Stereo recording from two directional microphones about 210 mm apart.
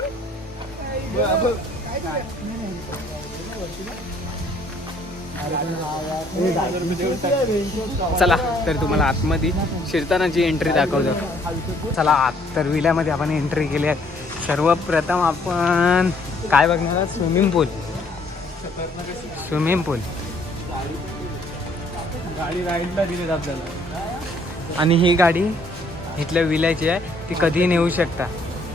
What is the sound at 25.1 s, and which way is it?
Speech, 10° right (ahead or behind).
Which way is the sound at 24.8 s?
25° right (ahead or behind).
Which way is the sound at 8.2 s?
Centre (ahead or behind).